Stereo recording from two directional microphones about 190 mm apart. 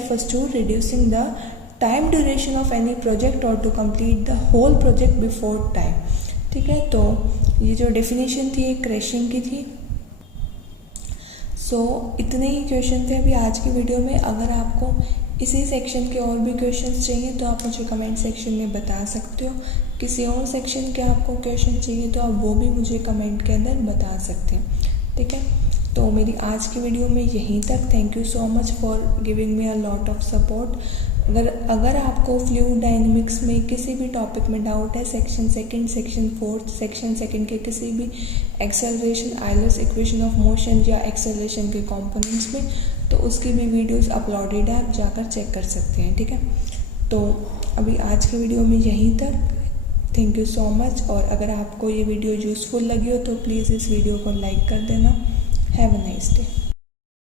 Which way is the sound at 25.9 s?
35° right (ahead or behind).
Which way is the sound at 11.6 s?
35° right (ahead or behind).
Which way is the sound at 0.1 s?
40° right (ahead or behind).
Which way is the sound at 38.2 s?
35° right (ahead or behind).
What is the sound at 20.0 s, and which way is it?
A woman's voice, 35° right (ahead or behind).